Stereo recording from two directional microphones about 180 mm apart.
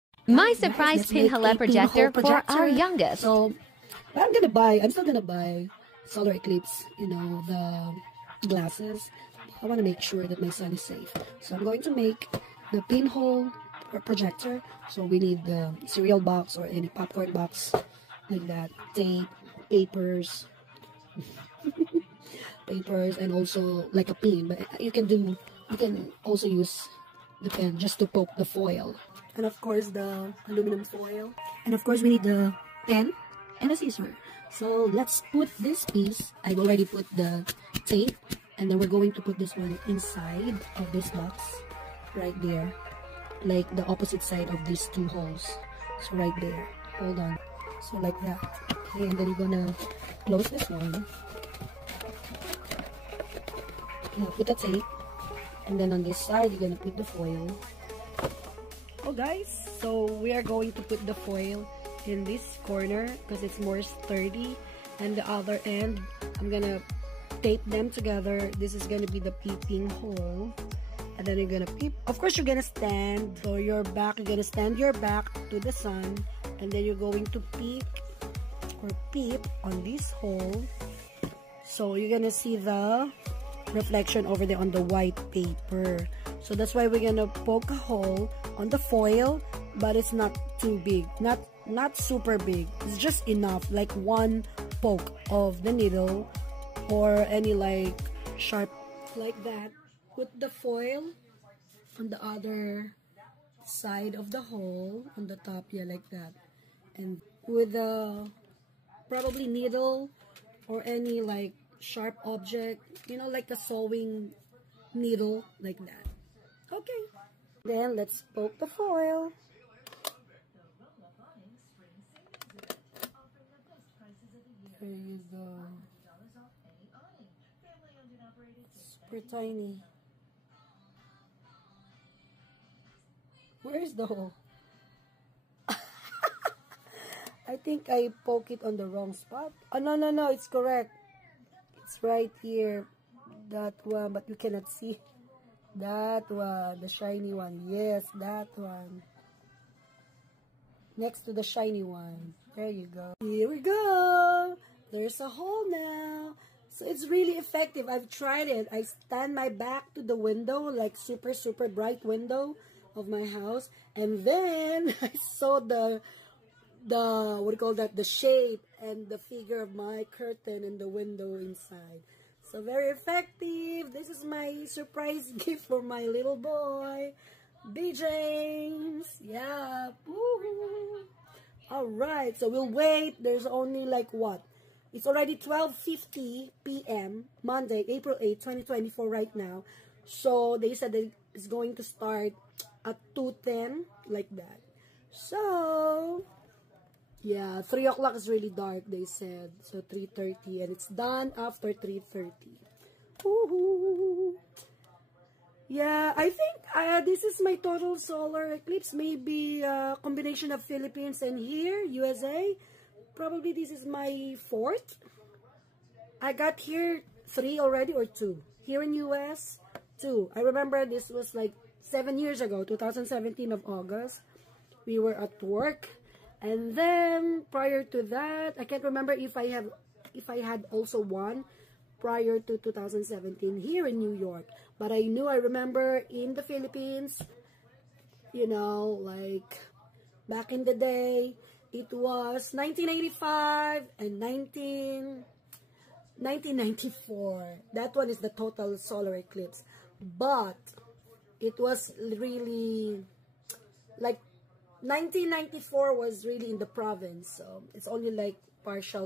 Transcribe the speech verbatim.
My surprise Pinhole projector for our youngest. So, I'm gonna buy, I'm still gonna buy solar eclipse, you know, the glasses. I want to make sure that my son is safe. So I'm going to make the pinhole projector. So we need the cereal box or any popcorn box like that. Tape, papers, papers, and also like a pin. But you can do, you can also use the pen just to poke the foil. And of course the aluminum foil. And of course we need the pen and a scissor. So let's put this piece. I've already put the tape, and then we're going to put this one inside of this box right there, like the opposite side of these two holes. So right there, hold on, so like that. Okay, and then you're gonna close this one. Now put the tape, and then on this side you're gonna put the foil. Oh guys, so we are going to put the foil in this corner because it's more sturdy, and the other end I'm gonna tape them together. This is gonna be the peeping hole, and then you're gonna peep. Of course you're gonna stand, so your back, you're gonna stand your back to the sun, and then you're going to peek or peep on this hole. So you're gonna see the reflection over there on the white paper. So that's why we're gonna poke a hole on the foil, but it's not too big, not not super big. It's just enough, like one poke of the needle or any like sharp like that. Put the foil on the other side of the hole on the top, yeah, like that. And with the probably needle or any like sharp object, you know, like a sewing needle, like that. Okay, then let's poke the foil. There you go. Super tiny. Where is the hole? I think I poke it on the wrong spot. Oh, no, no, no, it's correct. It's right here. That one, but you cannot see. That one, the shiny one. Yes, that one. Next to the shiny one. There you go. Here we go. There's a hole now. So it's really effective. I've tried it. I stand my back to the window, like super, super bright window of my house. And then I saw the, the what do you call that? The shape and the figure of my curtain in the window inside. So very effective. This is my surprise gift for my little boy, B. James. Yeah. Woo-hoo. All right. So we'll wait. There's only like what? It's already twelve fifty p m Monday, April eighth, twenty twenty-four right now. So they said that it's going to start at two ten, like that. So yeah, three o'clock is really dark, they said. So three thirty, and it's done after three thirty. Woohoo! Yeah, I think uh, this is my total solar eclipse. Maybe a combination of Philippines and here, U S A. Probably this is my fourth. I got here three already, or two. Here in U S, two. I remember this was like seven years ago, two thousand seventeen of August. We were at work. And then prior to that, I can't remember if I have if I had also one prior to two thousand seventeen here in New York. But I knew I remember in the Philippines, you know, like back in the day, it was nineteen eighty-five and nineteen ninety-four. That one is the total solar eclipse. But it was really like nineteen ninety-four was really in the province, so it's only like partial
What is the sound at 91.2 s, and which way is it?
Speech, 20° right (ahead or behind).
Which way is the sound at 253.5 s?
10° right (ahead or behind).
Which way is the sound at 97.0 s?
20° right (ahead or behind).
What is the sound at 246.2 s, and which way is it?
Speech, 10° right (ahead or behind).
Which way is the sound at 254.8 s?
10° right (ahead or behind).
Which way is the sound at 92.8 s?
Centre (ahead or behind).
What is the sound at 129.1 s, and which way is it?
Speech, 20° right (ahead or behind).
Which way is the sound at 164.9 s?
20° right (ahead or behind).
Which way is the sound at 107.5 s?
25° right (ahead or behind).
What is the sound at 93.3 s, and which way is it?
Speech, 15° right (ahead or behind).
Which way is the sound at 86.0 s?
Centre (ahead or behind).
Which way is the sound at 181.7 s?
15° right (ahead or behind).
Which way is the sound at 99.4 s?
45° right (ahead or behind).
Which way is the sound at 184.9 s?
20° right (ahead or behind).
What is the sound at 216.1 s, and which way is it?
Speech, 15° right (ahead or behind).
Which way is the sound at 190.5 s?
10° right (ahead or behind).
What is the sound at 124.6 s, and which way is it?
Speech, 20° right (ahead or behind).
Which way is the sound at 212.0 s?
15° right (ahead or behind).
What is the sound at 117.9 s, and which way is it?
Speech, 25° right (ahead or behind).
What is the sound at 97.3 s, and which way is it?
Speech, centre (ahead or behind).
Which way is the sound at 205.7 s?
15° right (ahead or behind).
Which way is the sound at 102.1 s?
30° right (ahead or behind).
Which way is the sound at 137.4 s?
15° right (ahead or behind).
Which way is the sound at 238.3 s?
15° right (ahead or behind).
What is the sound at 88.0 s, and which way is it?
Music, centre (ahead or behind).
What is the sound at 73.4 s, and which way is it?
Speech, 20° right (ahead or behind).